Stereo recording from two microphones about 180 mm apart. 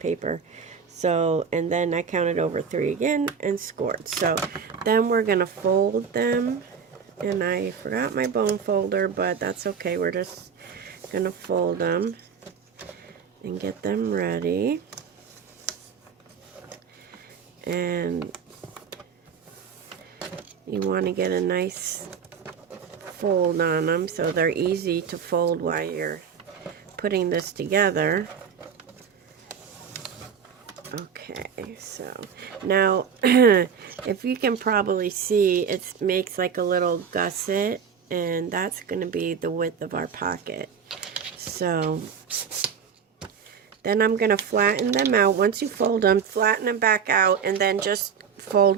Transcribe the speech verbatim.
paper. So, and then I counted over three again and scored. So then we're going to fold them. And I forgot my bone folder, but that's okay. We're just going to fold them and get them ready. And you want to get a nice fold on them so they're easy to fold while you're putting this together. Okay, so now if you can probably see, it makes like a little gusset, and that's going to be the width of our pocket. So then I'm going to flatten them out. Once you fold them, flatten them back out, and then just fold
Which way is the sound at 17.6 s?
55° right (ahead or behind).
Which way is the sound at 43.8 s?
55° right (ahead or behind).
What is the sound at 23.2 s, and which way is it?
Speech, 60° right (ahead or behind).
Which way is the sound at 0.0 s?
40° right (ahead or behind).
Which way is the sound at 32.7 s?
60° right (ahead or behind).